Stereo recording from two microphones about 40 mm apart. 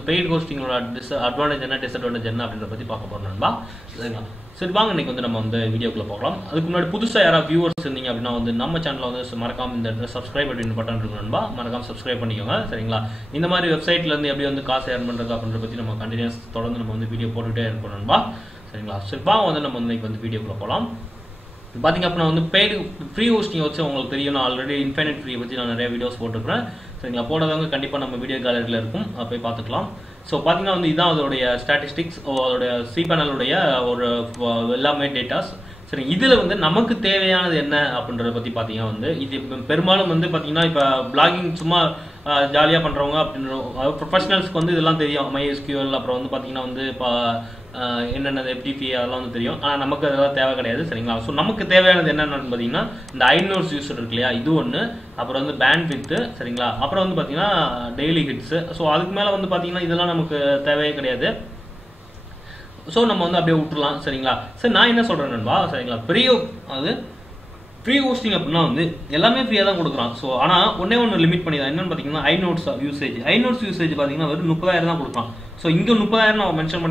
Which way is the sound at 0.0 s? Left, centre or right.
Centre.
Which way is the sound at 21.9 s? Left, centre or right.
Centre.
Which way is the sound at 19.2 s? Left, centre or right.
Centre.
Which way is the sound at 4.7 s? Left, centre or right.
Centre.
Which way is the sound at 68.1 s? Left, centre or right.
Centre.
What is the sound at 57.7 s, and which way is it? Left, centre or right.
A man's voice, centre.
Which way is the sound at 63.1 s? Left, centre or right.
Centre.